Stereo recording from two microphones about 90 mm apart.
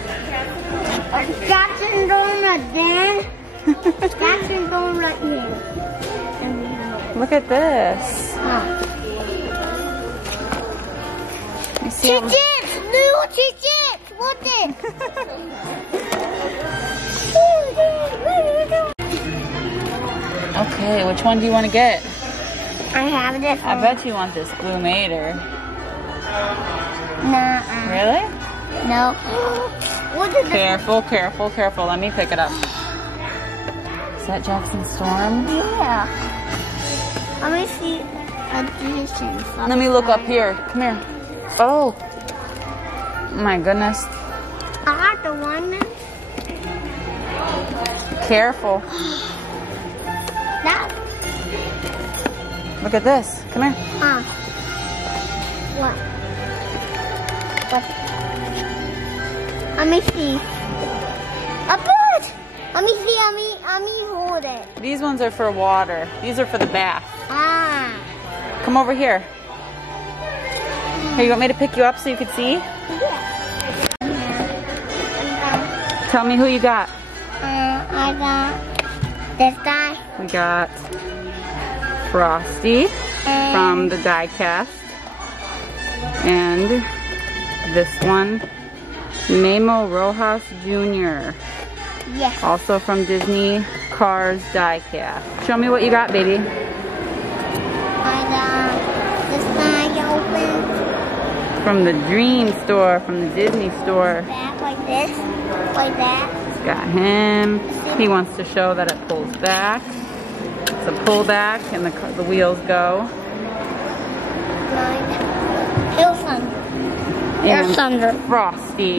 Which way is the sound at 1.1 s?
25° right (ahead or behind).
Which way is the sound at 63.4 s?
25° right (ahead or behind).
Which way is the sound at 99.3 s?
10° right (ahead or behind).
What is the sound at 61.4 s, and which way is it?
Music, 20° right (ahead or behind).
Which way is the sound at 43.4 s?
10° right (ahead or behind).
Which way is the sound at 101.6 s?
20° right (ahead or behind).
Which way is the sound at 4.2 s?
20° right (ahead or behind).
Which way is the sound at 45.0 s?
20° left (ahead or behind).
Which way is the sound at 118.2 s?
20° right (ahead or behind).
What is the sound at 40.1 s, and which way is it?
Speech, 15° right (ahead or behind).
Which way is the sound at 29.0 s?
20° left (ahead or behind).